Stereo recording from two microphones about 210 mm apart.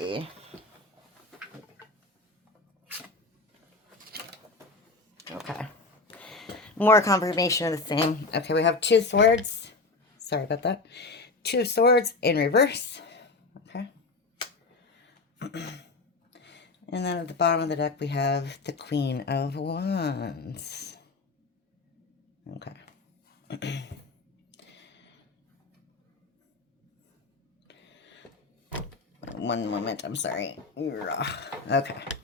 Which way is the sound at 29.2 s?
55° left (ahead or behind).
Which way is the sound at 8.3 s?
55° left (ahead or behind).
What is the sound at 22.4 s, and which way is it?
Dog, 50° left (ahead or behind).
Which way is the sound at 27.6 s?
55° left (ahead or behind).